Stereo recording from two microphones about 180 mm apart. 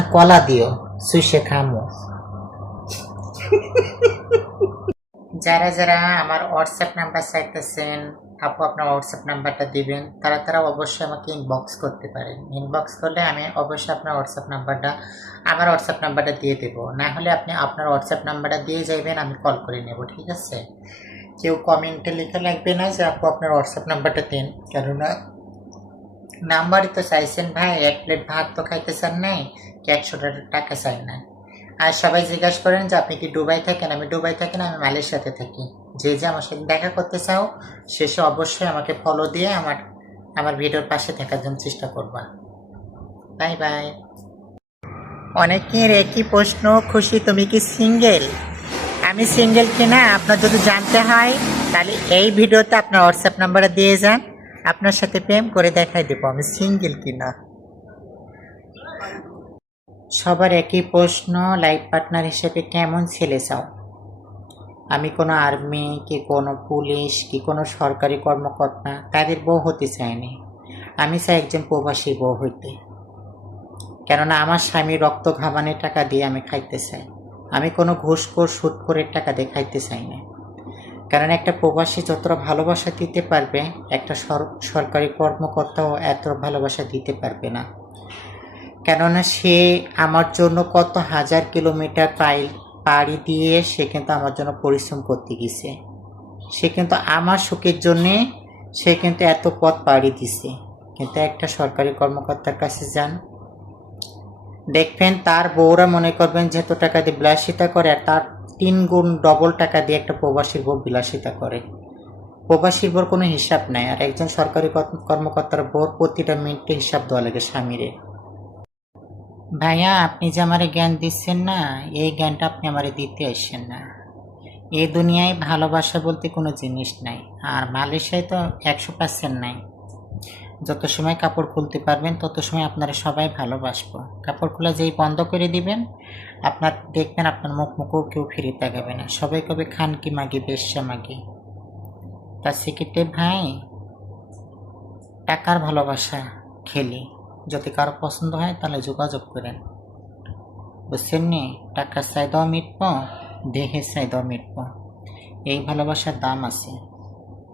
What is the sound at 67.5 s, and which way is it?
Speech, 15° right (ahead or behind).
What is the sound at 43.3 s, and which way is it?
A woman's voice, 10° right (ahead or behind).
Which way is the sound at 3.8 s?
15° right (ahead or behind).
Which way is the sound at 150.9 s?
10° right (ahead or behind).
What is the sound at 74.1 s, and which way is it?
Speech, 15° right (ahead or behind).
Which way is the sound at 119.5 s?
10° right (ahead or behind).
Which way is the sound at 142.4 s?
10° right (ahead or behind).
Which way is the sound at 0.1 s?
15° right (ahead or behind).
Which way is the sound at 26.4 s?
20° right (ahead or behind).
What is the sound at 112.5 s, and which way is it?
Speech, 15° right (ahead or behind).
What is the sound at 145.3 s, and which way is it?
Speech, 10° right (ahead or behind).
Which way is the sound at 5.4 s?
15° right (ahead or behind).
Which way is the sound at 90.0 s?
15° right (ahead or behind).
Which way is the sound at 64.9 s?
15° right (ahead or behind).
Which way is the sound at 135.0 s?
5° right (ahead or behind).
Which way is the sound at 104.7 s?
15° right (ahead or behind).